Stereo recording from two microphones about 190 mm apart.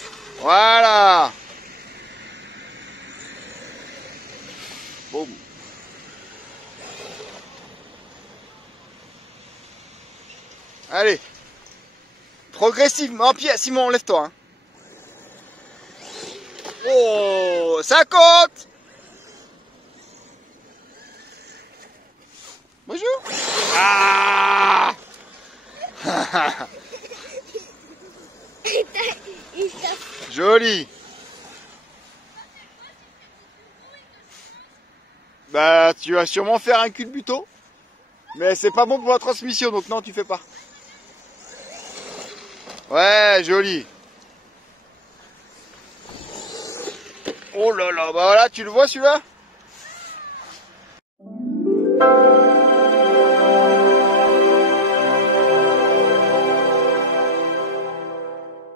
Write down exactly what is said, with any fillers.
Voilà. Boum. Allez. Progressivement. Puis, Simon, lève-toi. Hein. Oh, ça compte. Bonjour. Ah. Joli. Bah, tu vas sûrement faire un culbuto, mais c'est pas bon pour la transmission, donc non, tu fais pas. Ouais, joli. Oh là là, bah voilà, tu le vois celui-là?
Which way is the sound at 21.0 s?
55° right (ahead or behind).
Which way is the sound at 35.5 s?
Centre (ahead or behind).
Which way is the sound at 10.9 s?
5° right (ahead or behind).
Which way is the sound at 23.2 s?
10° right (ahead or behind).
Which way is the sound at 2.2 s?
65° right (ahead or behind).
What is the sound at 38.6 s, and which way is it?
Speech, 10° left (ahead or behind).